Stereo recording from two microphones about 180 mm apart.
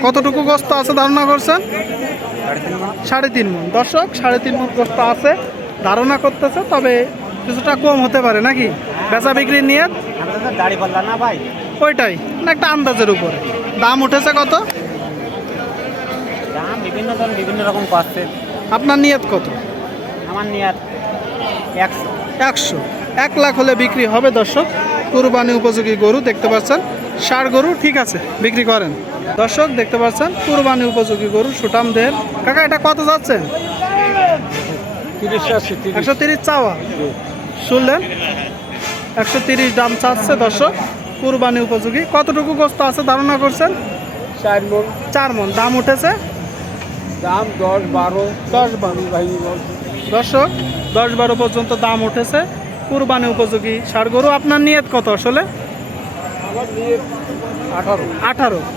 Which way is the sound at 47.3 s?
Centre (ahead or behind).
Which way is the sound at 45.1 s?
15° right (ahead or behind).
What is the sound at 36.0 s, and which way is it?
Speech, 20° right (ahead or behind).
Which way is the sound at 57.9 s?
10° right (ahead or behind).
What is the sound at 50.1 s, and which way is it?
Speech, 25° right (ahead or behind).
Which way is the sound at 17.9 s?
15° right (ahead or behind).